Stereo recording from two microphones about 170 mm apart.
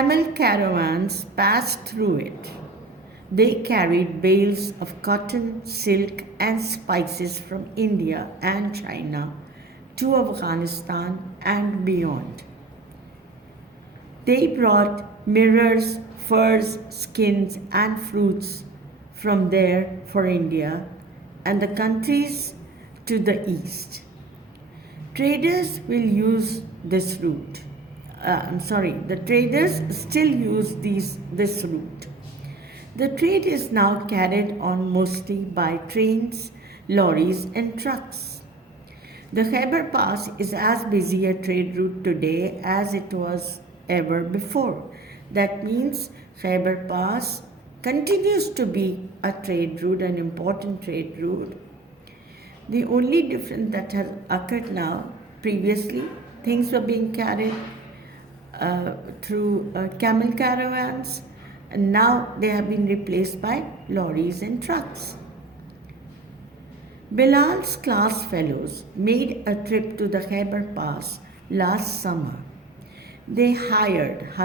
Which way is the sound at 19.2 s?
70° right (ahead or behind).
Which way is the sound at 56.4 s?
70° right (ahead or behind).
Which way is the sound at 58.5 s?
70° right (ahead or behind).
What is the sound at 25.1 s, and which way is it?
A woman's voice, 70° right (ahead or behind).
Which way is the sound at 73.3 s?
70° right (ahead or behind).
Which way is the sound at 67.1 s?
70° right (ahead or behind).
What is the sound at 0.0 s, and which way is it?
A woman's voice, 70° right (ahead or behind).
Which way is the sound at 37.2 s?
70° right (ahead or behind).